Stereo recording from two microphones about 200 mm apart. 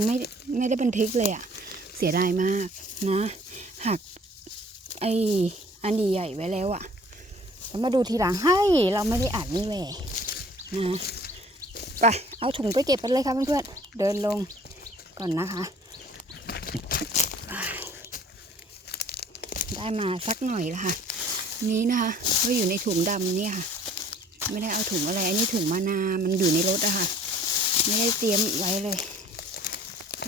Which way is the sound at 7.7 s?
25° right (ahead or behind).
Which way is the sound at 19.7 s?
30° right (ahead or behind).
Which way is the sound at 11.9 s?
35° right (ahead or behind).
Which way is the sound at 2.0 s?
50° right (ahead or behind).